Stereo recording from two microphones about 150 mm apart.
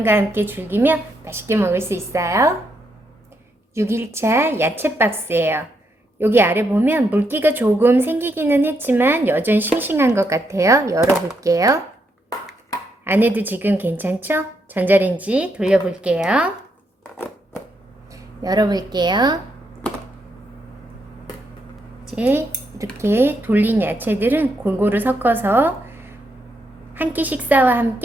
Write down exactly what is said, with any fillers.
과 함께 즐기며 맛있게 먹을 수 있어요. 육 일차 야채 박스예요. 여기 아래 보면 물기가 조금 생기기는 했지만 여전히 싱싱한 것 같아요. 열어볼게요. 안에도 지금 괜찮죠? 전자레인지 돌려볼게요. 열어볼게요. 이제 이렇게 돌린 야채들은 골고루 섞어서 한 끼 식사와 함께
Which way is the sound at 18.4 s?
25° right (ahead or behind).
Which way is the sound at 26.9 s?
15° right (ahead or behind).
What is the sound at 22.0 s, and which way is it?
A woman's voice, 10° right (ahead or behind).